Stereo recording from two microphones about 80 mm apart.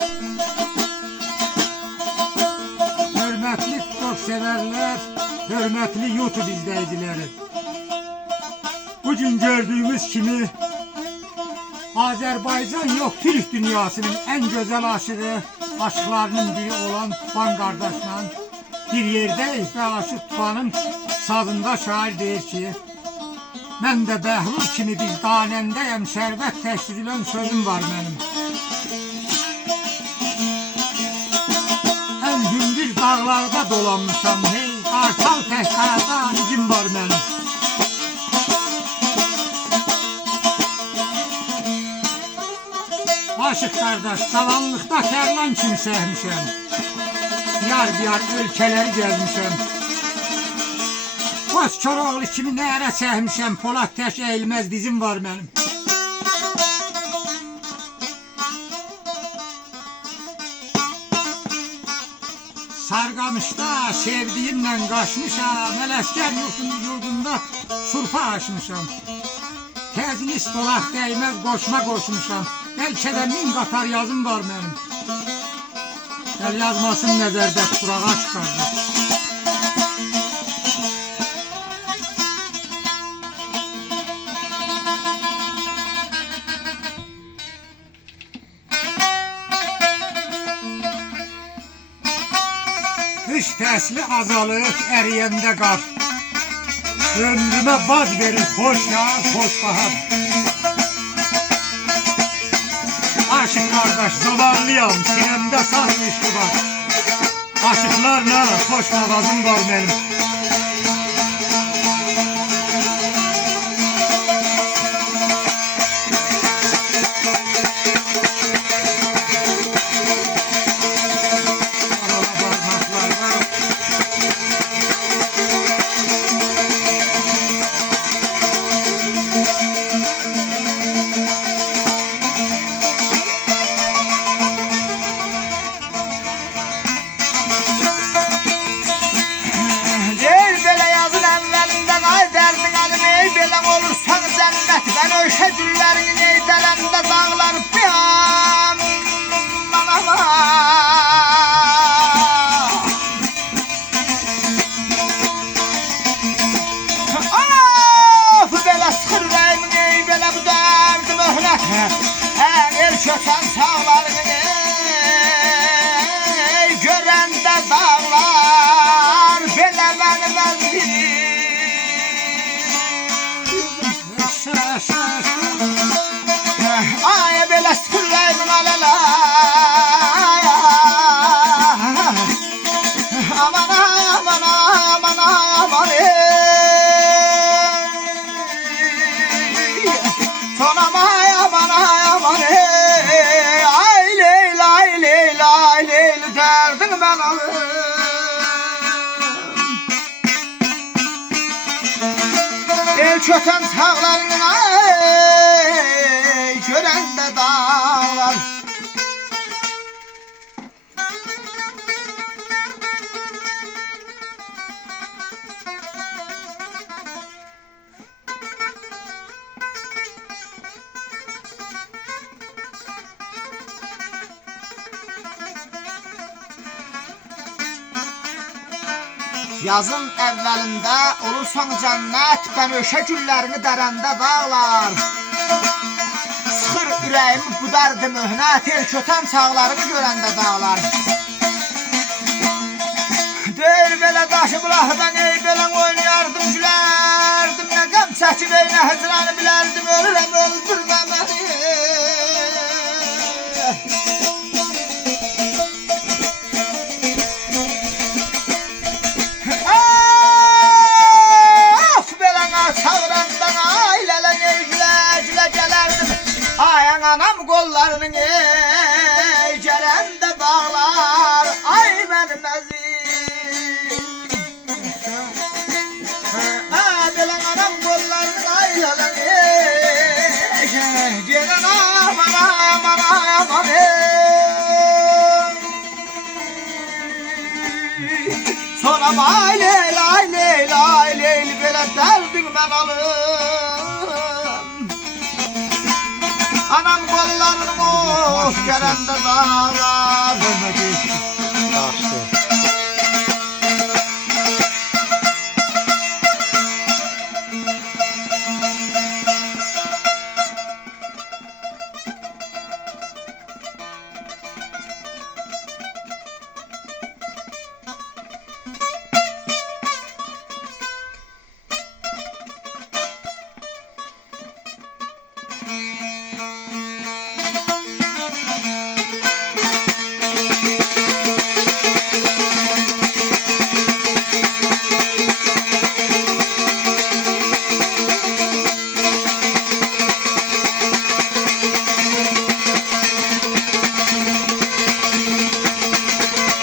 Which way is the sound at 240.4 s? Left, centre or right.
Right.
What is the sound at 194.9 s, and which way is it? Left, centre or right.
Music, centre.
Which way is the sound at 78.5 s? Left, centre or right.
Right.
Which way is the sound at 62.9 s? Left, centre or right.
Centre.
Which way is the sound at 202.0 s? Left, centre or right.
Right.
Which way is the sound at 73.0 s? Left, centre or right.
Centre.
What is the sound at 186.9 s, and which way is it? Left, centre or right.
Music, right.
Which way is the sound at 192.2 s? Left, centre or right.
Right.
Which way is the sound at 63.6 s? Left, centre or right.
Centre.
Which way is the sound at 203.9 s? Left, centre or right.
Right.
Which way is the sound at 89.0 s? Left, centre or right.
Right.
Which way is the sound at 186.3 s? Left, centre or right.
Right.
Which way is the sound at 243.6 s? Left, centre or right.
Right.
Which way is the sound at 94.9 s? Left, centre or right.
Left.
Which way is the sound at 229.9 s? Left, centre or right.
Centre.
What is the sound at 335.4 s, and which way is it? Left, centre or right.
Music, right.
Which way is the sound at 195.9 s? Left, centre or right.
Centre.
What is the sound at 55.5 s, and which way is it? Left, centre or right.
Music, right.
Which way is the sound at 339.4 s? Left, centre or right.
Right.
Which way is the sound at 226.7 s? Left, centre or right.
Centre.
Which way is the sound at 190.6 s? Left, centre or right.
Right.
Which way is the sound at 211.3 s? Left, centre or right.
Right.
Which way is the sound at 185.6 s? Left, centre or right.
Right.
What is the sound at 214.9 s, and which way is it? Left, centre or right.
Music, centre.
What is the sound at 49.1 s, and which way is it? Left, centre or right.
Speech, right.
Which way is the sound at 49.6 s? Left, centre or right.
Right.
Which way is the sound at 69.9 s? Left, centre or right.
Centre.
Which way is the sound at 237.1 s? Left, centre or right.
Right.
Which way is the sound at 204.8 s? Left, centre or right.
Right.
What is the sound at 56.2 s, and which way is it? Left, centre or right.
Music, right.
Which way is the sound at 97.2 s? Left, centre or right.
Left.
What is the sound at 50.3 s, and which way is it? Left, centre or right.
Music, right.